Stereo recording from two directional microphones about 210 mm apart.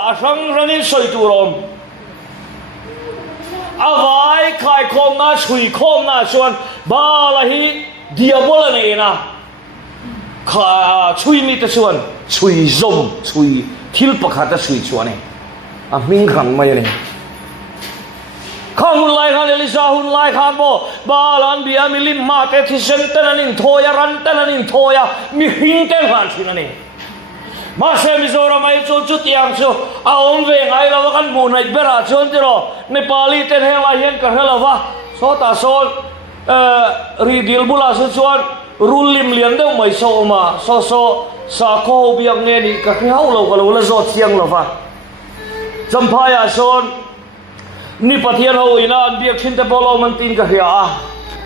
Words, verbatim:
อาชังรันิสวยตัวรมอาไว้ขายคมนะช่วยคมนะชวนบาลาฮีเดียบละเนี่ยนะข้าช่วยมิตรชวนช่วยจมช่วยทิลปะขัดช่วยชวนเนี่ยอ่ะมิ่งขันมาอย่างนี้ข้าหุ่นไล่ขันเอลิซาหุ่นไล่ขันโบบาลันเบียมิลิมมาเตทิเซนเตนันินโทยารันเตนันินโทยามิหิงเตนขันที่นั่นเองมาเซมิโซราไม่จุดจุดยังชัวอาอมเวงไอเรากันมูนให้เบราชนที่เราในปาลีเตนเฮลาเฮนกันเฮลาวะโซตาโซนเอ่อรีดิลบุลาสุชวนรูลิมเลียนเดวไม่โซมาโซโซสาโคบียงเงินกับเขาเราก็เราละโซเทียงเราวะจำพายาโซนนี่ปะเทียนเอาอินาเบียกชินเตปโลมันตินกับเขา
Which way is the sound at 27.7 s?
30° right (ahead or behind).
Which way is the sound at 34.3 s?
25° right (ahead or behind).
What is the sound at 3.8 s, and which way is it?
A man's voice, 35° right (ahead or behind).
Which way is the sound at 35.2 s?
30° right (ahead or behind).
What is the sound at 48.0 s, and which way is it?
A man's voice, 20° right (ahead or behind).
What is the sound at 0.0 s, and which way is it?
A man's voice, 35° right (ahead or behind).